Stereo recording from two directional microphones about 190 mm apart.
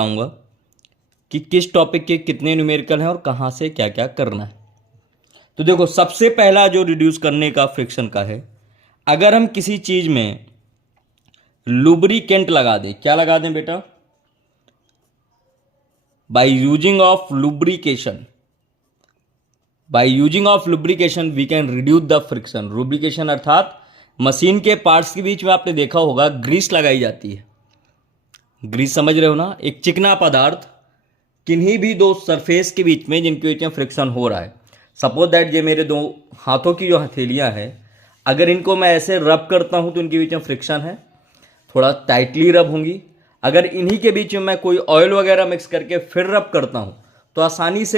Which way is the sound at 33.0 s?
35° right (ahead or behind).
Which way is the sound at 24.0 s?
30° right (ahead or behind).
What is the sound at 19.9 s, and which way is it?
A man's voice, 30° right (ahead or behind).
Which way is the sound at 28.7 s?
35° right (ahead or behind).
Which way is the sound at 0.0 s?
35° right (ahead or behind).